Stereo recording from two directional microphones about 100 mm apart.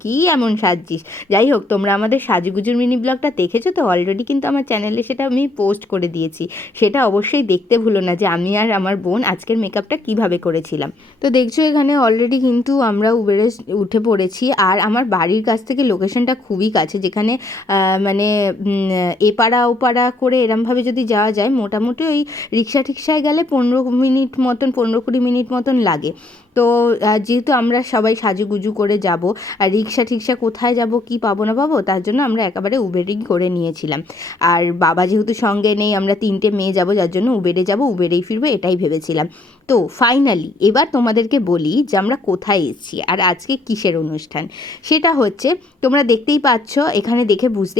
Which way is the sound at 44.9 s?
35° left (ahead or behind).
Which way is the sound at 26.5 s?
25° left (ahead or behind).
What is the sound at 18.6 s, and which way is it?
Speech, 15° left (ahead or behind).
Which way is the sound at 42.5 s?
45° left (ahead or behind).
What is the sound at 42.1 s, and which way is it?
Speech, 30° left (ahead or behind).